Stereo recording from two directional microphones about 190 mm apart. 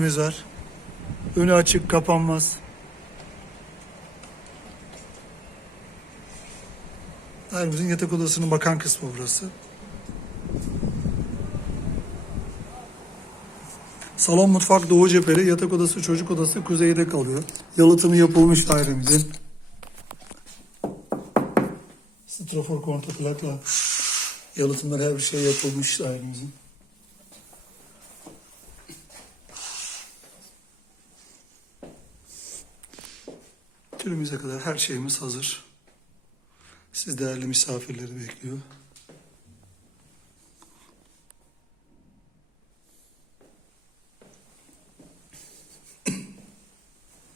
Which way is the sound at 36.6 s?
10° left (ahead or behind).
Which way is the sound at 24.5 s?
30° left (ahead or behind).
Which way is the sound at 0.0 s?
Centre (ahead or behind).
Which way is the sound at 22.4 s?
40° left (ahead or behind).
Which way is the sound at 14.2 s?
10° left (ahead or behind).